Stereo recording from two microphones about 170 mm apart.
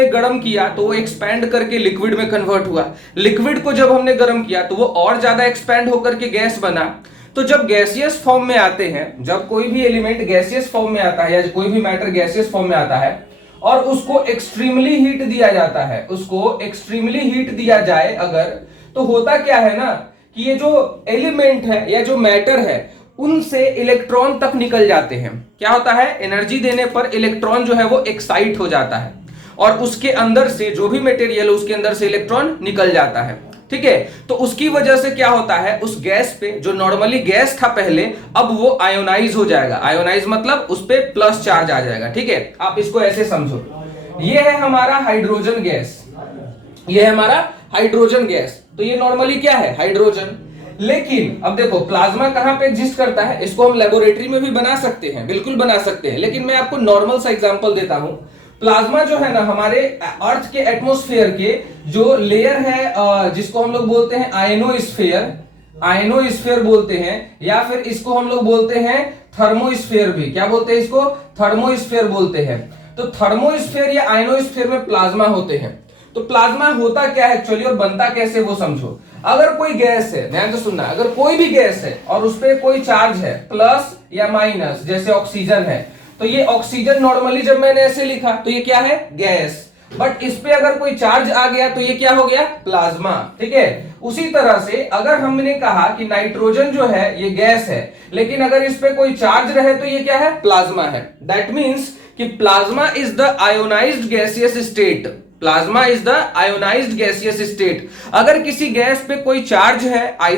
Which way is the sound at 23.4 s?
15° right (ahead or behind).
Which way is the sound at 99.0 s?
5° right (ahead or behind).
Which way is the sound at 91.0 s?
20° right (ahead or behind).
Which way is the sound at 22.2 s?
35° right (ahead or behind).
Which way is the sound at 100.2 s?
25° right (ahead or behind).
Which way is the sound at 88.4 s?
30° right (ahead or behind).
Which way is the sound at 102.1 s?
10° right (ahead or behind).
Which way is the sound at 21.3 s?
30° right (ahead or behind).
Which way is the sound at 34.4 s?
Centre (ahead or behind).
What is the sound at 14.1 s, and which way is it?
Speech, 10° right (ahead or behind).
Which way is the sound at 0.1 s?
10° left (ahead or behind).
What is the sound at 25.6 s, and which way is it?
Speech, 5° left (ahead or behind).